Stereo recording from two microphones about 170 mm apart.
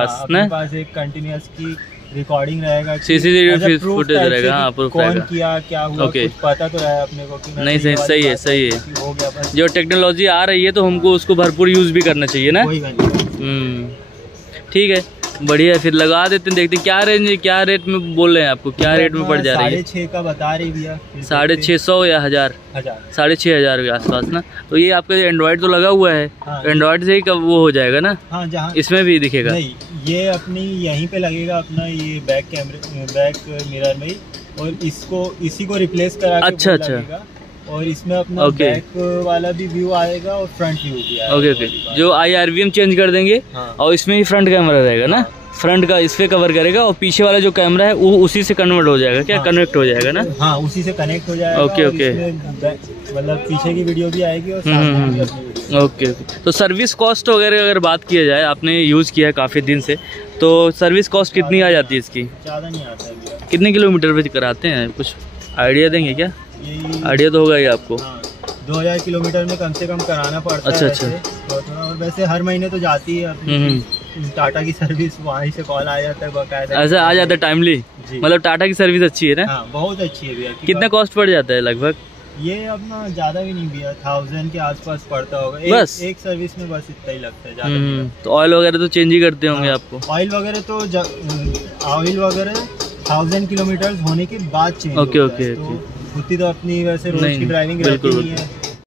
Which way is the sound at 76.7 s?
5° right (ahead or behind).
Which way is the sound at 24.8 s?
15° right (ahead or behind).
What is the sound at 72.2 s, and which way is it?
Speech, 15° right (ahead or behind).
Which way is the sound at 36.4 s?
10° right (ahead or behind).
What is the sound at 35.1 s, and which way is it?
Speech, centre (ahead or behind).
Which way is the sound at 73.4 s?
Centre (ahead or behind).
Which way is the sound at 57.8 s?
5° right (ahead or behind).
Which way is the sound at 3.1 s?
Centre (ahead or behind).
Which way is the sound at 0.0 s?
Centre (ahead or behind).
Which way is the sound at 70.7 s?
20° right (ahead or behind).